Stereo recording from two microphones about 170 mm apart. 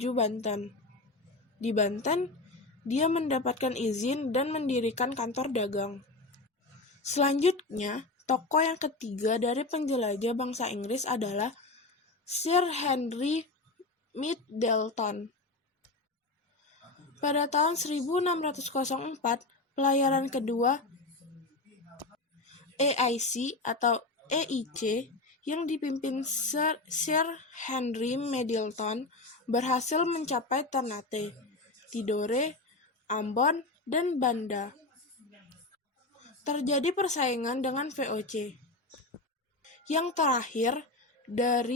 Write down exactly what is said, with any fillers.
menuju Banten. Di Banten, dia mendapatkan izin dan mendirikan kantor dagang. Selanjutnya, tokoh yang ketiga dari penjelajah bangsa Inggris adalah Sir Henry Middleton. Pada tahun seribu enam ratus empat, pelayaran kedua E I C atau E I C yang dipimpin Sir, Sir Henry Middleton berhasil mencapai Ternate, Tidore, Ambon, dan Banda. Terjadi persaingan dengan V O C. Yang terakhir, dari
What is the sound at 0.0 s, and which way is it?
Speech, 40° left (ahead or behind).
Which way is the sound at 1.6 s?
45° left (ahead or behind).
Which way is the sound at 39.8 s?
45° left (ahead or behind).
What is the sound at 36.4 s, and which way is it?
Speech, 45° left (ahead or behind).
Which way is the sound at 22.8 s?
40° left (ahead or behind).